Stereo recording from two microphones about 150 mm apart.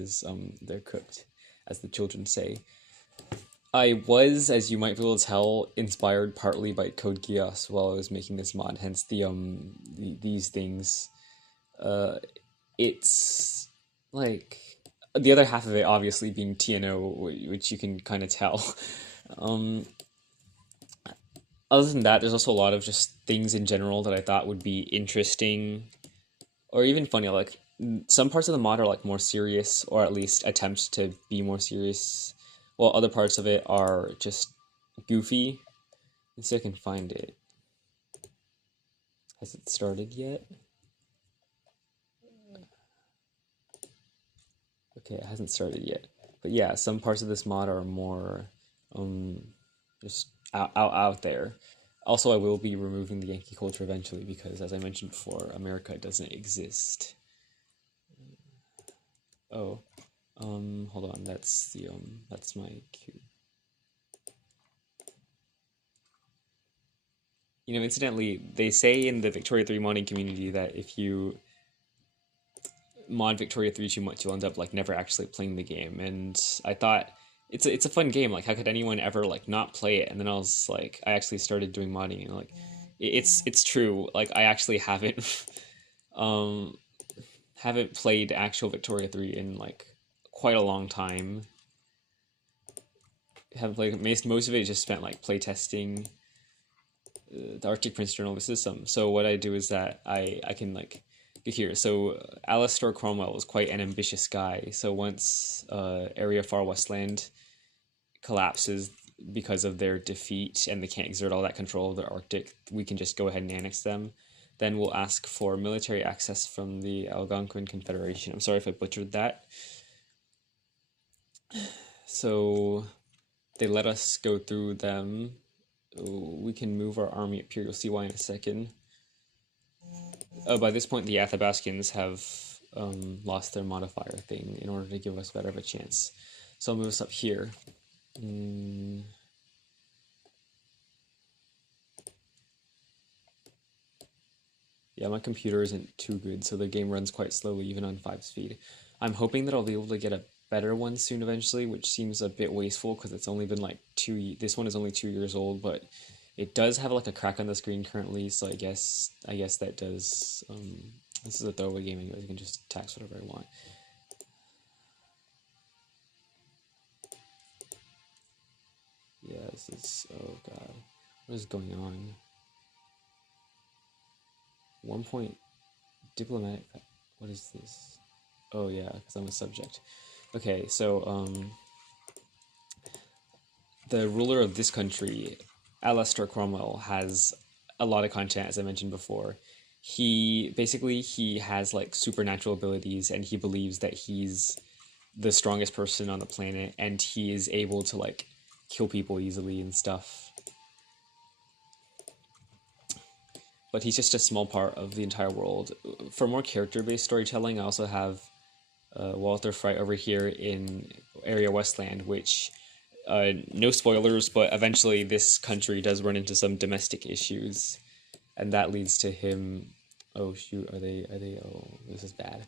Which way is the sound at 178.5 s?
35° right (ahead or behind).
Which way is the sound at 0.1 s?
25° right (ahead or behind).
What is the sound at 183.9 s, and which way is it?
Speech, 35° right (ahead or behind).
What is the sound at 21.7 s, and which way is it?
Speech, 25° right (ahead or behind).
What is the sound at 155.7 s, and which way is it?
Speech, 35° right (ahead or behind).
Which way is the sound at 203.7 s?
30° right (ahead or behind).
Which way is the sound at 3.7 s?
30° right (ahead or behind).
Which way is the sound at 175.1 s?
15° right (ahead or behind).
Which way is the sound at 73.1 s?
35° right (ahead or behind).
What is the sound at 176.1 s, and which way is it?
Speech, 30° right (ahead or behind).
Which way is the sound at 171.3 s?
30° right (ahead or behind).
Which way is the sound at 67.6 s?
35° right (ahead or behind).